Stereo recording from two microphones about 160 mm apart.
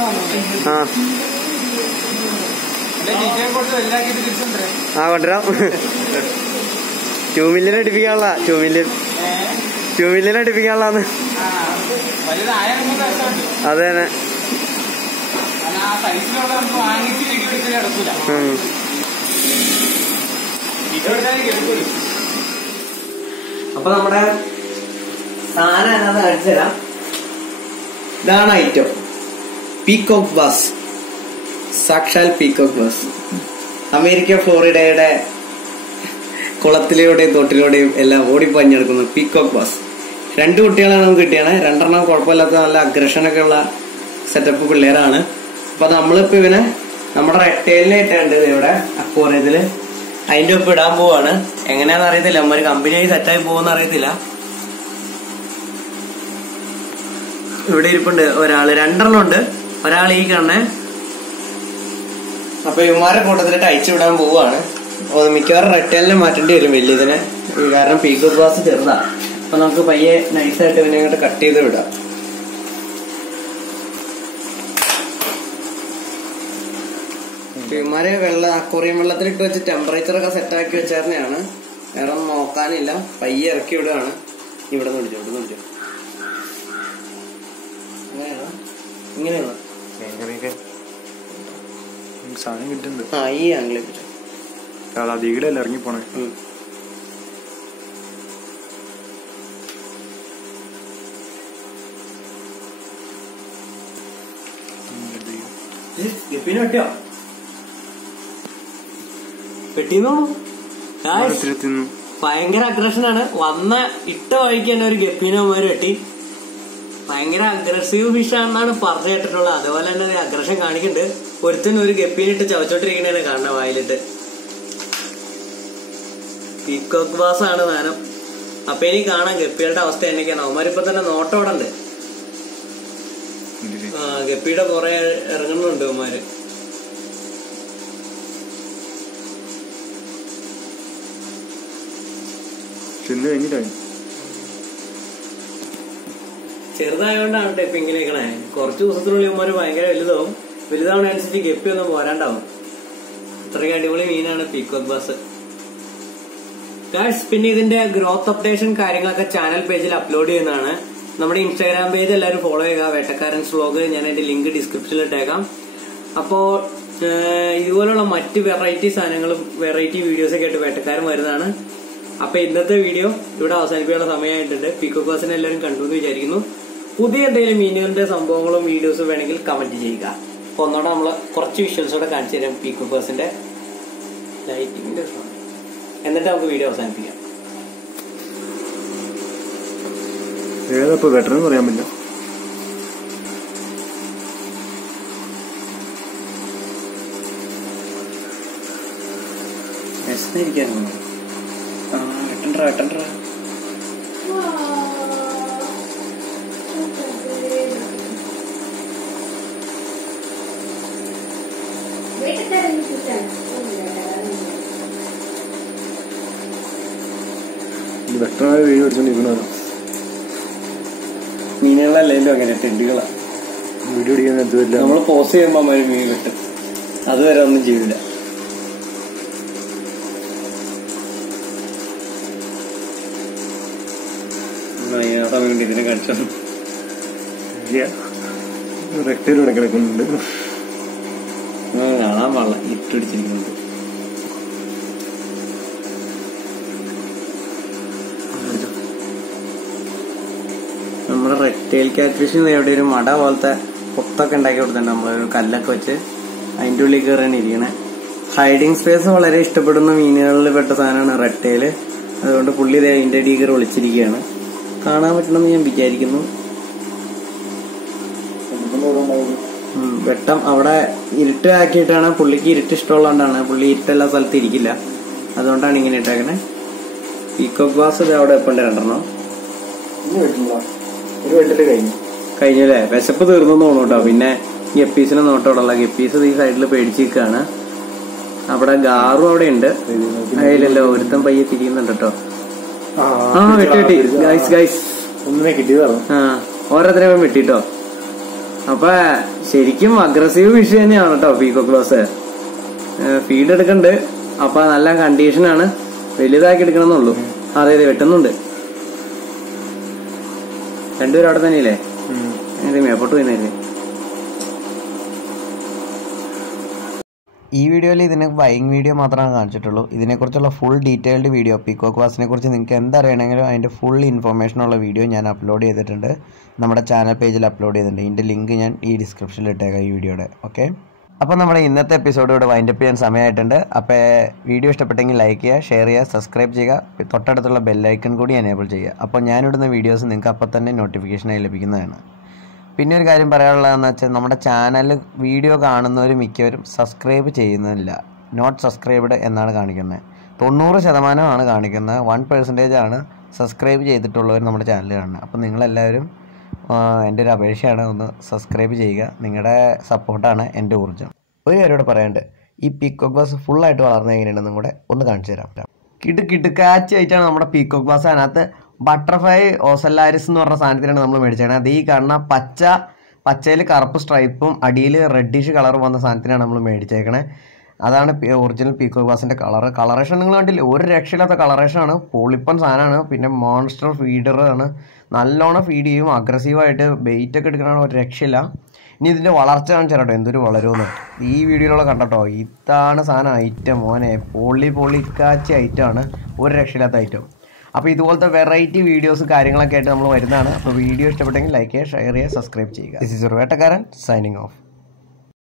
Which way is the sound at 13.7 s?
10° right (ahead or behind).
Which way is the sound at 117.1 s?
30° left (ahead or behind).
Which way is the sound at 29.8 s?
85° right.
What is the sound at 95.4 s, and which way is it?
A man's voice, centre (ahead or behind).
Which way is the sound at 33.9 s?
85° right.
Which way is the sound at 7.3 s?
15° right (ahead or behind).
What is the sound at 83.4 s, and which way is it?
Speech, 65° right (ahead or behind).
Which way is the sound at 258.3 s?
15° right (ahead or behind).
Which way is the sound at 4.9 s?
5° right (ahead or behind).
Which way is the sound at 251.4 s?
25° right (ahead or behind).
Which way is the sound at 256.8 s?
20° right (ahead or behind).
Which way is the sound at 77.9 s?
75° right (ahead or behind).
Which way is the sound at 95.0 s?
Centre (ahead or behind).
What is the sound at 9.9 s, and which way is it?
Speech, 10° right (ahead or behind).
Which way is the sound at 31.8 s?
75° right (ahead or behind).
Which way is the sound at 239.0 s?
Centre (ahead or behind).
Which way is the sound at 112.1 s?
30° left (ahead or behind).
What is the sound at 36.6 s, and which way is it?
A man's voice, 75° right (ahead or behind).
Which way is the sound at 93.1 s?
25° right (ahead or behind).